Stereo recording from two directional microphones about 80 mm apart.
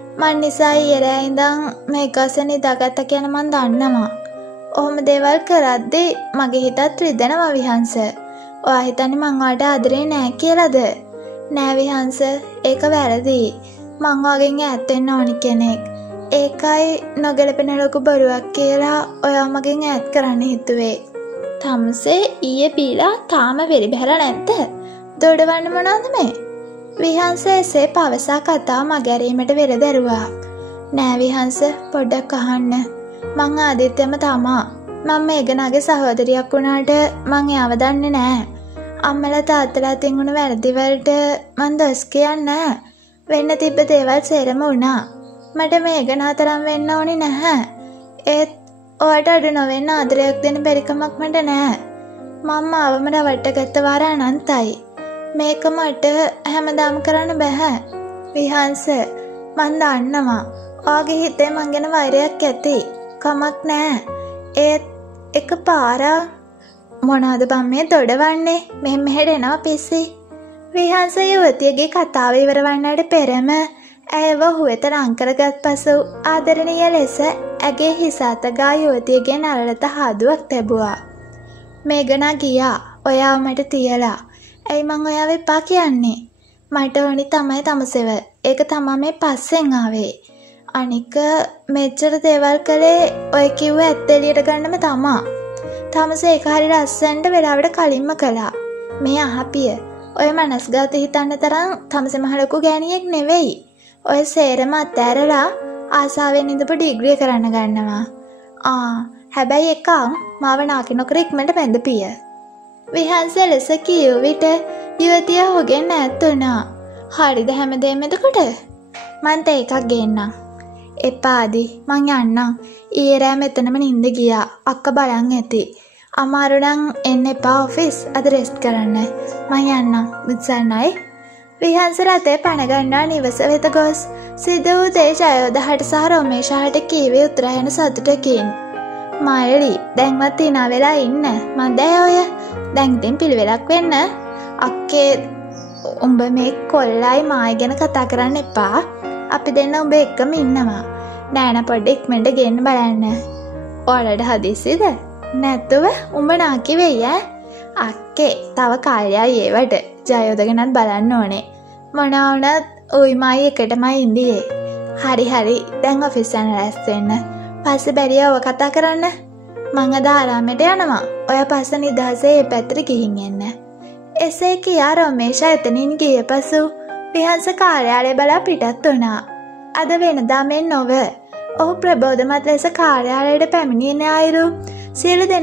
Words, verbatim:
මන් නිසා ඊරෑ ඉඳන් මේක අස්සේ නිදාගත්ත කියන මන් දන්නවා. ඔහොම දේවල් කරද්දී මගේ හිතත් රිදෙනවා විහංස. ඔයා හිතන්නේ මං ඔයාට ආදරේ නෑ කියලාද? නෑ විහංස, ඒක වැරදි. මං ඔයාගෙන් ඈත් වෙන්න ඕනි කෙනෙක්. ඒකයි නොගැලපෙන ලොකු බොරුවක් කියලා ඔයා මගෙන් ඈත් කරන්න හිතුවේ. තමුසේ ඊයේ බීලා තාම වෙරි බහැලා නැද්ද? දොඩවන්න මොනවද මේ? විහංස එසේ පවසා කතා මගැරීමට වෙර දැරුවා. නෑ විහංස, පොඩ්ඩක් අහන්න. මං ආදිත්‍යම තමා. මම මේගනාගේ සහෝදරියක් වුණාට මං එයාව දන්නේ නෑ. අම්මලා තාත්තලා තින්ගුණ වැරදි වලට මං දොස් කියන්නේ නෑ. වෙන්න තිබ්බ දේවල් සේරම වුණා. මට මේගනා තරම් වෙන්න ඕනි නැහැ. ඒත් ඔයාට අඩු නොවෙන්න ආදරයක් දෙන්න බැරි කමක් මට නෑ. මම ආවම රවට්ටගත්ත වාර අනන්තයි. මේක මට හැමදාම කරන්න බෑ. විහංස, මං දන්නවා ඔයාගේ හිතේ මං ගැන වෛරයක් ඇති. කමක් නෑ. ඒත් එක පාරක් මොනවද බම් මේ දොඩවන්නේ? මෙහෙම මෙහෙට එනවා පිස්සි. විහංස යුවතියගේ කතාව ඉවර වන්නට පෙරම ඇයව හුවෙත රං කරගත් පසු ආදරණීය ලෙස ඇගේ හිස අත ගා යුවතියගේ නළලට හාදුවක් තැබුවා. මේගනා ගියා ඔයාව මට තියලා. ඇයි මං ඔයාව එපා කියන්නේ? මට ඕනි තමයි තමසෙව. ඒක තමා මේ පස්සෙන් ආවේ. අනික මෙච්චර දේවල් කළේ ඔය කිව්ව ඇත්ත එළියට ගන්නම තමා. තමසේ ඒක හරි ලස්සනට වෙලාවට කලින්ම කළා. මේ අහපිය ඔය මනස්ගත හිතන්න තරම් තමසේ මහ ලොකු ගෑණියෙක් නෙවෙයි. ඔය සේරම අතෑරලා ආසාවෙන් ඉඳපු ඩිග්‍රිය කරන්න ගන්නවා. ආ හැබැයි එකක් මාව නාකි නොකර ඉක්මනට බැඳපිය. විහංස ලෙස කියු විට යුවතිය ඔහුගෙන් ඈත් වුණා. හරිද හැමදේම එතකොට? මං තේ එකක් ගේන්නම්. එපාදි මං යන්නම්. ඊයේ රෑ මෙතනම නිින්ද ගියා. අක්ක බලන් ඇති. අමාරු නම් එන්න එපා ඔෆිස්. අද රෙස්ට් කරන්න. මං යන්නම්. මුත්සන්නයි. විහංස රතේ පණ ගන්නා නිවස වෙත ගොස් සිදු වූ දේ ජයෝදහට සහ රොමේෂාට කීවේ උත්තරායන සතුටකින්. මල්ලි දැන්වත් තිනා වෙලා ඉන්න. මන්දෑ ඔය. දැන් ඉතින් පිළිවෙලක් වෙන්න. අක්කේ උඹ මේ කොල්ලයි මායි ගැන කතා කරන්න එපා. අපි දෙන්න උඹ එක්කම ඉන්නවා. නෑන පොඩ්ඩ ඉක්මනට ගෙන්න බලන්න. ඔයාලට හදිස්සිද? නැතුව උඹ නාකි වෙයි ඈ. අක්කේ තව කාලයයි ඒවට. ජයෝදගෙනත් බලන්න ඕනේ. මොනවා වුණත් උයි මායි එකටමයි ඉඳියේ. හරි හරි දැන් ඔෆිස් යන රැස් වෙන්න. පස්සේ බැරිය ඔව කතා කරන්න. මං අද ආරාමයට යනවා. ඔය පස්සේ නිදහසේ ඒ පැත්තට ගිහින් එන්න. එසේ කියා රොමේෂා එතනින් ගිය පසු විහංස කාර්යාලය බලා පිටත් වුණා. අද වෙනදා මෙන් නොව. ඔහු ප්‍රබෝධමත් ලෙස කාර්යාලයට පැමිණියේ අයුරු සියලු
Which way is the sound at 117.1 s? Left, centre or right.
Left.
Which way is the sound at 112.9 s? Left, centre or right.
Left.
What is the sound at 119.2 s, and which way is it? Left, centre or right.
A woman's voice, left.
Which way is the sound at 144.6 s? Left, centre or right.
Left.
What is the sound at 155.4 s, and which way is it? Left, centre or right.
A woman's voice, left.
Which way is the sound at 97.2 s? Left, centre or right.
Left.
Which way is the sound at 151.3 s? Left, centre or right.
Left.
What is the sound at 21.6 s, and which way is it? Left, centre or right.
Speech, left.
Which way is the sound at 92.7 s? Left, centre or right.
Left.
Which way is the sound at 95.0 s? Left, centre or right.
Left.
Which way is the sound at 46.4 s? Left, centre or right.
Left.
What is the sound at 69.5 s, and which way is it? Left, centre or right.
A child's voice, left.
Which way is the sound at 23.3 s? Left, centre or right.
Left.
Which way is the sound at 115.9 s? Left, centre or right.
Left.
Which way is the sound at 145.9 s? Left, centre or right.
Left.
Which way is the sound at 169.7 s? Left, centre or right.
Left.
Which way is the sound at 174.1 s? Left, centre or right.
Left.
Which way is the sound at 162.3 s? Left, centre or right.
Left.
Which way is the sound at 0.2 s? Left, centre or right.
Left.